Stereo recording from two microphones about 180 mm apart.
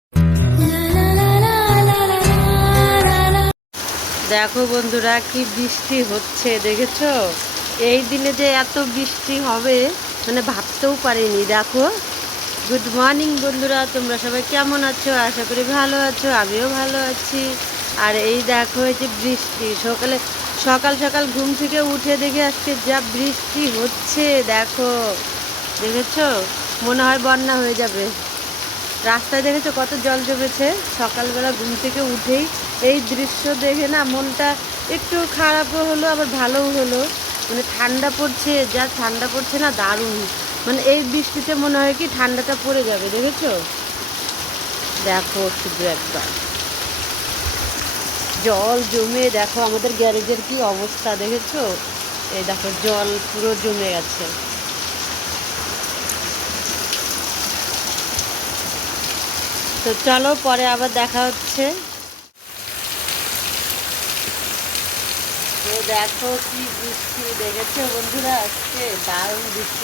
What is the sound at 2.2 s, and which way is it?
Music, centre (ahead or behind).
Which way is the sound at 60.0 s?
10° right (ahead or behind).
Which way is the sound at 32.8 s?
15° right (ahead or behind).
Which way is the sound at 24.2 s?
10° right (ahead or behind).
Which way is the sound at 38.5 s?
10° right (ahead or behind).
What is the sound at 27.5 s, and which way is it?
Speech, 20° right (ahead or behind).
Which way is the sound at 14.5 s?
5° right (ahead or behind).